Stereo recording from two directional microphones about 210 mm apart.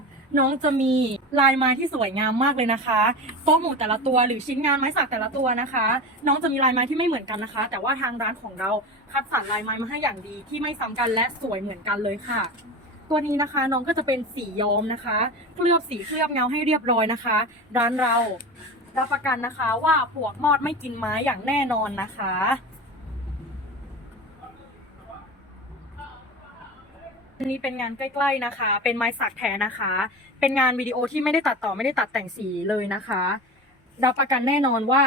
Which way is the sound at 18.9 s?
15° left (ahead or behind).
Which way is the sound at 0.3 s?
40° right (ahead or behind).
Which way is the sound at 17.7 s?
10° right (ahead or behind).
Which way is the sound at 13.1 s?
15° right (ahead or behind).